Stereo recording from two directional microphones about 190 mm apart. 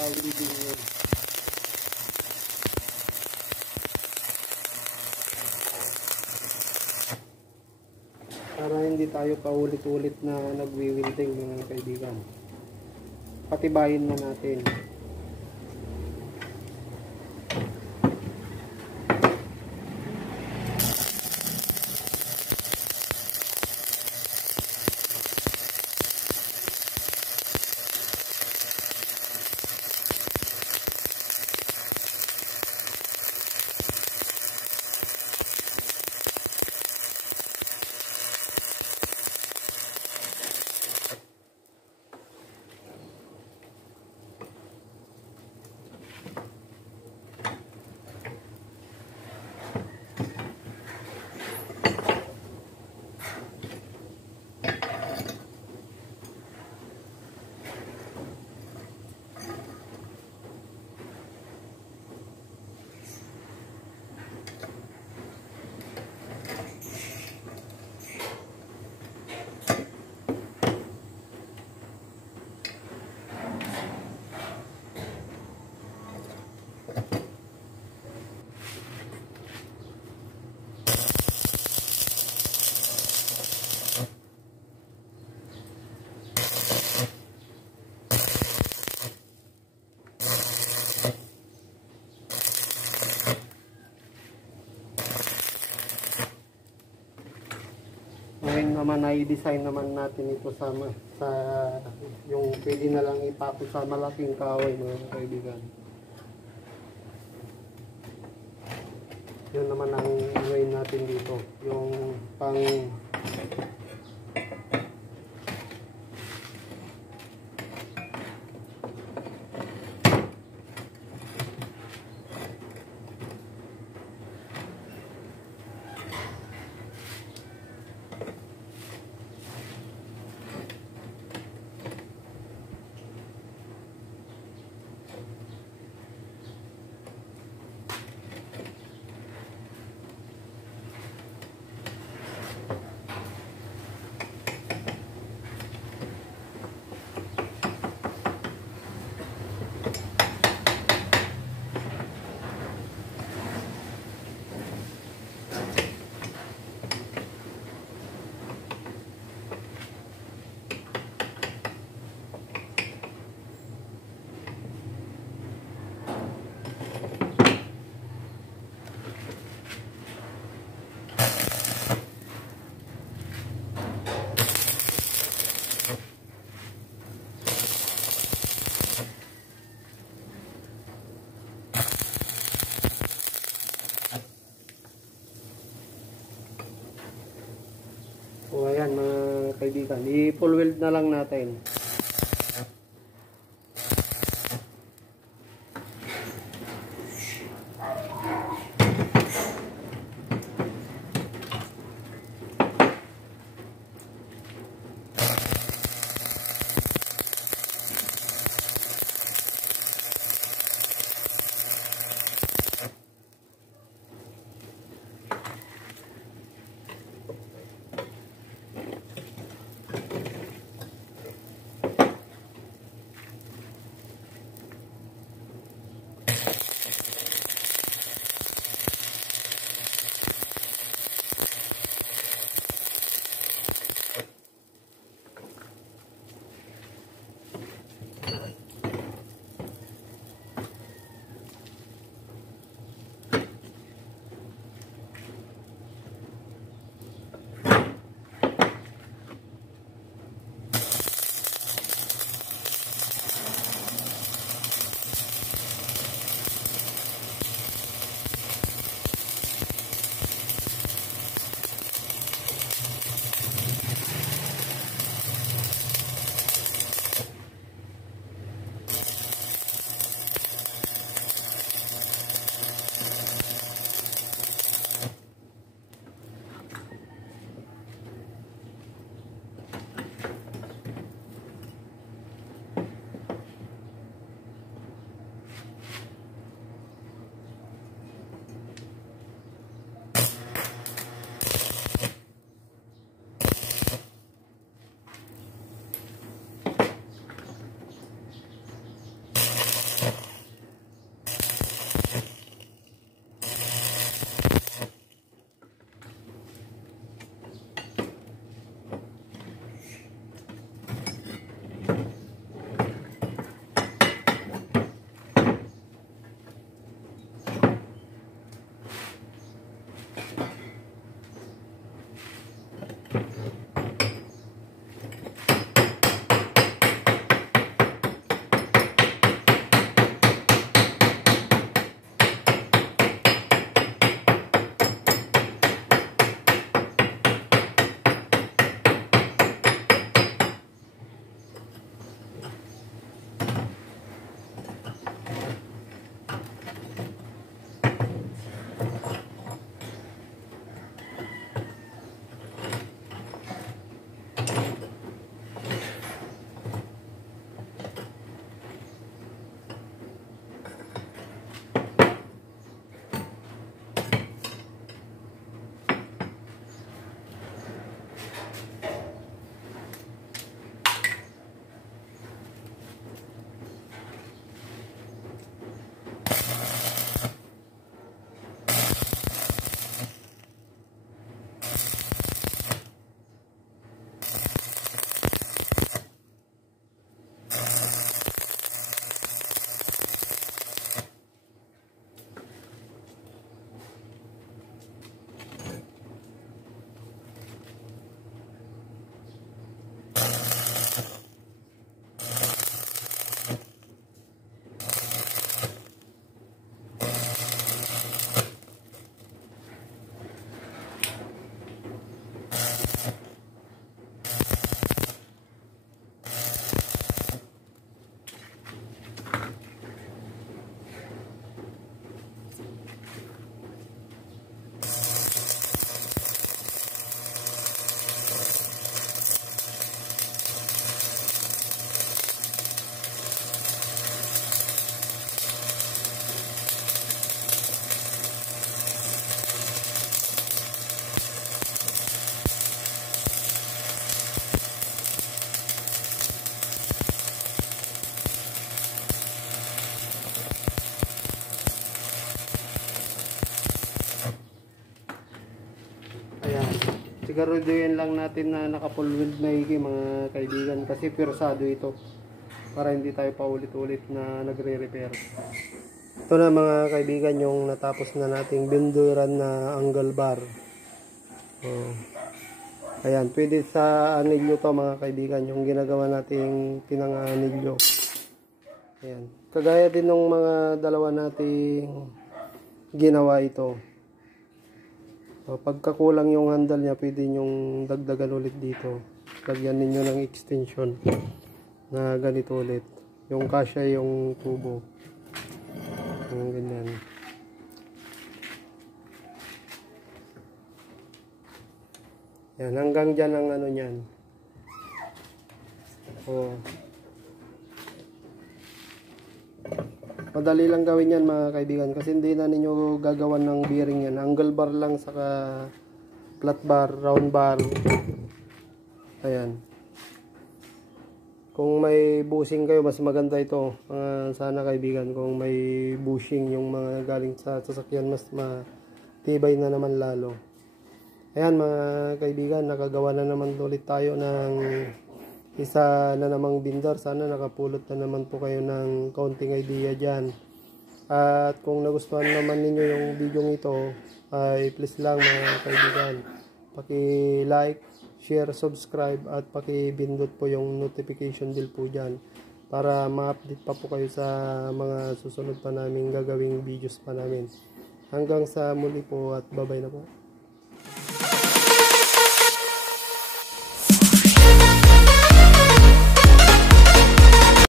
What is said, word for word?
What are you doing here? Para hindi tayo paulit-ulit na nagwiwinting mga kaibigan. Patibayin na natin. Ngayon naman ay design naman natin ito sa, sa yung pwede na lang ipako sa malaking kahoy mga kaibigan. Yun naman ang gawin natin dito, yung pang o ayan mga kaibigan, i-full weld na lang natin. Sigarilyoin lang natin na naka-full weld maigi mga kaibigan kasi persado ito para hindi tayo paulit-ulit na nagre-repair. Ito na mga kaibigan yung natapos na nating binduran na angle bar. Oh. Ayan, pwede sa anilyo to mga kaibigan yung ginagawa nating pinang-anilyo. Ayan. Kagaya din ng mga dalawa nating ginawa ito. O, pagkakulang yung handle niya, pwede nyong dagdagan ulit dito. Lagyan ninyo ng extension na ganito ulit. Yung kasya yung tubo. Yung ganyan. Yan, hanggang dyan ang ano nyan. O. Madali lang gawin yan mga kaibigan kasi hindi na ninyo gagawan ng bearing yan. Angle bar lang saka flat bar, round bar. Ayan. Kung may bushing kayo, mas maganda ito. Uh, sana kaibigan, kung may bushing yung mga galing sa sasakyan, mas matibay na naman lalo. Ayan mga kaibigan, nakagawa na naman ulit tayo ng isa na namang bindar. Sana nakapulot na naman po kayo ng kaunting idea dyan. At kung nagustuhan naman ninyo yung video ito, ay please lang mga kaibigan, paki-like, share, subscribe at paki-bindot po yung notification bell po dyan para ma-update pa po kayo sa mga susunod pa namin gagawing videos pa namin. Hanggang sa muli po at bye-bye na po.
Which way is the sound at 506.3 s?
15° right (ahead or behind).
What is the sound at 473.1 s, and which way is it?
Speech, 15° right (ahead or behind).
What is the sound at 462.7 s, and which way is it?
Speech, 10° right (ahead or behind).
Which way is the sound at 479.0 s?
15° right (ahead or behind).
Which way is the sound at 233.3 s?
10° left (ahead or behind).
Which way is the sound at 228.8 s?
10° left (ahead or behind).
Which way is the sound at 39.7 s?
10° left (ahead or behind).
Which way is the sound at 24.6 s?
5° right (ahead or behind).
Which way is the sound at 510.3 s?
20° right (ahead or behind).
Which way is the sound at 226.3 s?
10° left (ahead or behind).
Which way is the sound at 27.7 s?
20° left (ahead or behind).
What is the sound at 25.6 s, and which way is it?
Sizzle, centre (ahead or behind).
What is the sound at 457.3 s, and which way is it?
Speech, centre (ahead or behind).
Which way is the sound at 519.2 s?
15° right (ahead or behind).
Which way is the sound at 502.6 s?
15° right (ahead or behind).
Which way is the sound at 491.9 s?
10° right (ahead or behind).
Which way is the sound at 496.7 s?
10° right (ahead or behind).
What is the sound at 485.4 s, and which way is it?
Speech, 15° right (ahead or behind).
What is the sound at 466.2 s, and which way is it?
Speech, 10° right (ahead or behind).